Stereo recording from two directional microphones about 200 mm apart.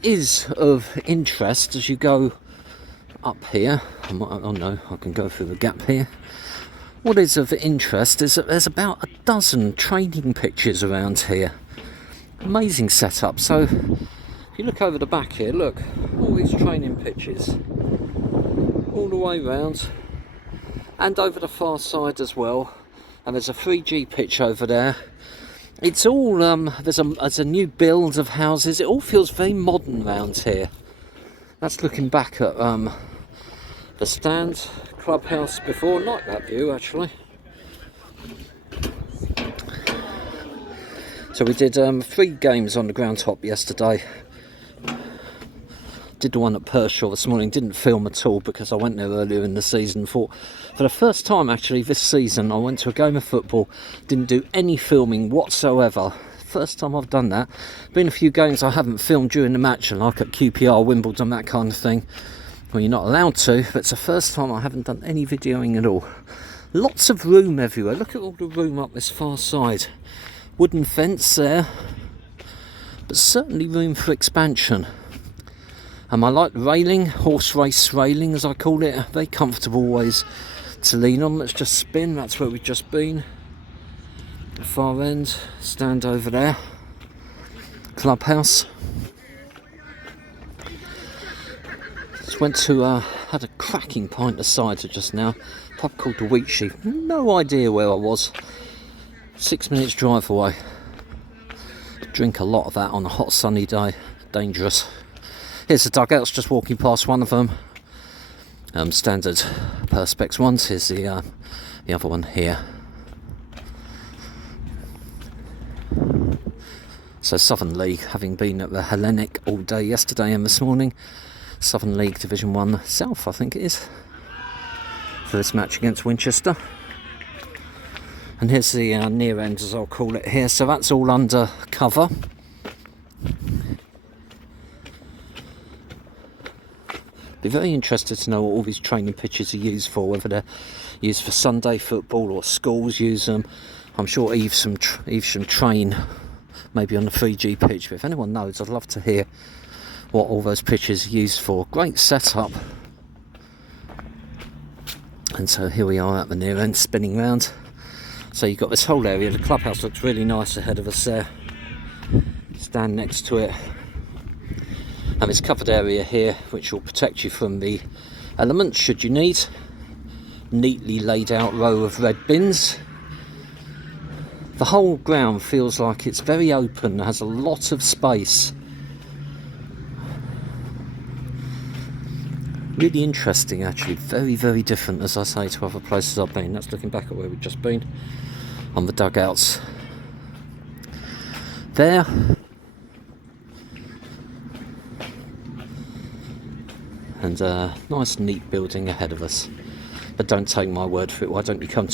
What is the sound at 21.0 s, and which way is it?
Speech, 20° right (ahead or behind).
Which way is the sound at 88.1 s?
15° right (ahead or behind).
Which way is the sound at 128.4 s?
20° right (ahead or behind).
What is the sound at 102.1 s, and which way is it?
Speech, 25° right (ahead or behind).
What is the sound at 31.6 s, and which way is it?
Speech, 15° right (ahead or behind).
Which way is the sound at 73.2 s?
25° right (ahead or behind).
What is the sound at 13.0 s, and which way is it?
Speech, 20° right (ahead or behind).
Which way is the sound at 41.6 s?
25° right (ahead or behind).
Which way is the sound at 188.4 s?
25° right (ahead or behind).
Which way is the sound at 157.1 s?
15° right (ahead or behind).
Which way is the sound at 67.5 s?
10° right (ahead or behind).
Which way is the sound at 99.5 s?
30° right (ahead or behind).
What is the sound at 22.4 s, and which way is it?
Speech, 15° right (ahead or behind).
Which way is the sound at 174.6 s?
20° right (ahead or behind).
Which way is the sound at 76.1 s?
20° right (ahead or behind).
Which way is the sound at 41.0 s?
20° right (ahead or behind).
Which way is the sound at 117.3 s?
25° right (ahead or behind).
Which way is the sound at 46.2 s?
25° right (ahead or behind).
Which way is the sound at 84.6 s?
20° right (ahead or behind).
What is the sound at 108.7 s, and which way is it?
Speech, 25° right (ahead or behind).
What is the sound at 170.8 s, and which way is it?
Speech, 25° right (ahead or behind).